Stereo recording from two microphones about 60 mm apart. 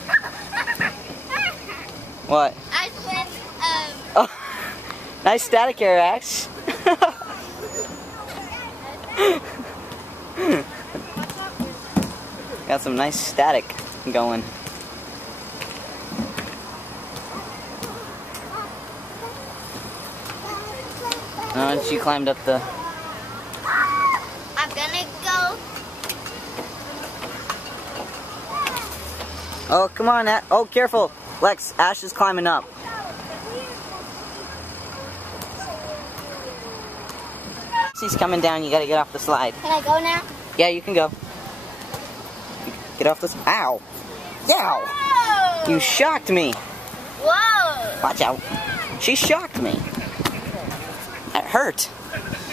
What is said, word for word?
What? I swim, um... Oh, nice static air axe. Got some nice static going. Oh, she climbed up the... I'm gonna go... Oh, come on, Ash. Oh, careful. Lex, Ash is climbing up. She's coming down. You gotta get off the slide. Can I go now? Yeah, you can go. Get off this. Ow! Ow! Whoa. You shocked me. Whoa! Watch out. She shocked me. That hurt.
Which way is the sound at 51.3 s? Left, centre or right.
Centre.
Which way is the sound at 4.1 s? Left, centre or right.
Centre.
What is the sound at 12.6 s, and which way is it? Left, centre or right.
Speech, centre.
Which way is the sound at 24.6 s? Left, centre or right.
Centre.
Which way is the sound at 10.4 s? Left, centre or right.
Centre.